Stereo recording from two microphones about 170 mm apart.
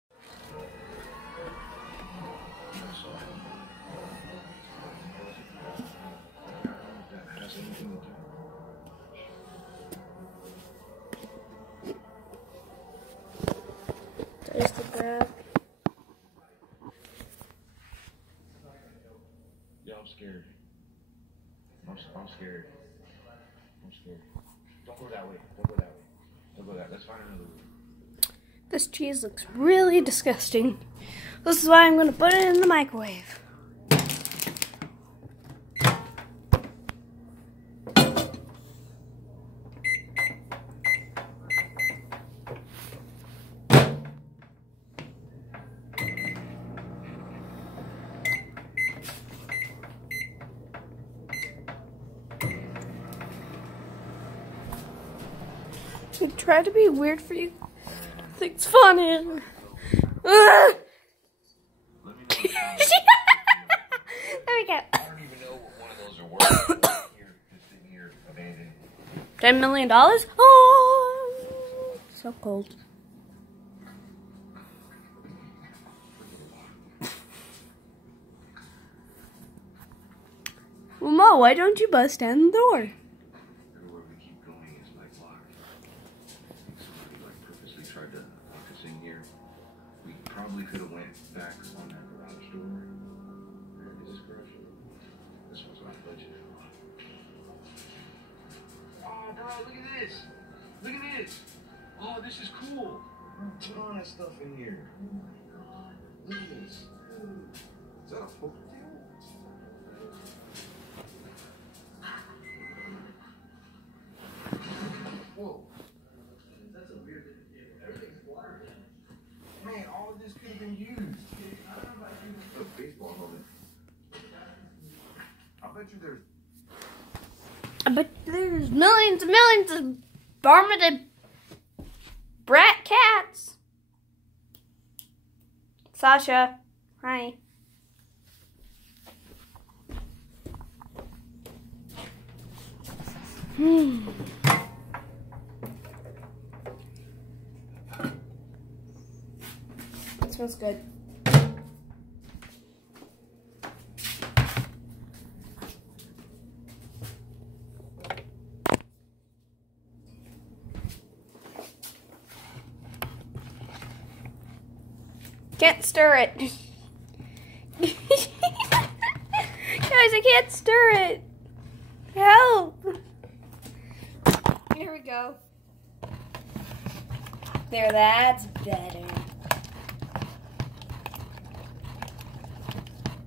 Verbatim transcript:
There's the grab. Yeah, I'm scared. I'm, I'm scared. I'm scared. Don't go that way. Don't go that way. Don't go that way. Let's find another way. This cheese looks really disgusting. This is why I'm going to put it in the microwave. I try to be weird for you. It's funny. There we go. I don't even know what one of those are worth. Here, just sitting here abandoned. Ten million dollars? Oh, so cold. Well, Ma, why don't you bust down the door? Probably could have went back on that garage door. Is this garage door? This one's my budget. Oh, bro, look at this. Look at this. Oh, this is cool. Put all that stuff in here. Oh my god. Look at this. Is that a poker table? Whoa. That's a weird table. Everything's water down. Man, all of this could have been used. A baseball helmet. I bet you there's. I bet there's millions and millions of varminted brat cats. Sasha, hi. Hmm. Smells good. Can't stir it. Guys, I can't stir it. Help. Here we go. There, that's better.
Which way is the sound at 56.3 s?
10° right (ahead or behind).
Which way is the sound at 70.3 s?
20° right (ahead or behind).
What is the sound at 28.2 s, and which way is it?
A woman's voice, 5° right (ahead or behind).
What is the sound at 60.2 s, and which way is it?
Baby cry, 10° right (ahead or behind).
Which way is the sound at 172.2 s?
Centre (ahead or behind).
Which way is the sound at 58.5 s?
Centre (ahead or behind).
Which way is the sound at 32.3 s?
5° left (ahead or behind).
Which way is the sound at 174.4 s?
40° left (ahead or behind).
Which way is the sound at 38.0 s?
35° left (ahead or behind).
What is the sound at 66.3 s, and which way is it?
Cough, 5° left (ahead or behind).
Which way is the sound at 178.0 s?
30° left (ahead or behind).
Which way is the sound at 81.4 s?
10° left (ahead or behind).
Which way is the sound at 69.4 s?
Centre (ahead or behind).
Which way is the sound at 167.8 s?
5° left (ahead or behind).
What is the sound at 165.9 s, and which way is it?
A woman's voice, centre (ahead or behind).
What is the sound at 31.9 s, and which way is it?
Speech, 20° left (ahead or behind).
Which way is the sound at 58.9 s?
10° left (ahead or behind).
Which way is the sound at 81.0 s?
20° left (ahead or behind).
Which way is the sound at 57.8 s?
10° left (ahead or behind).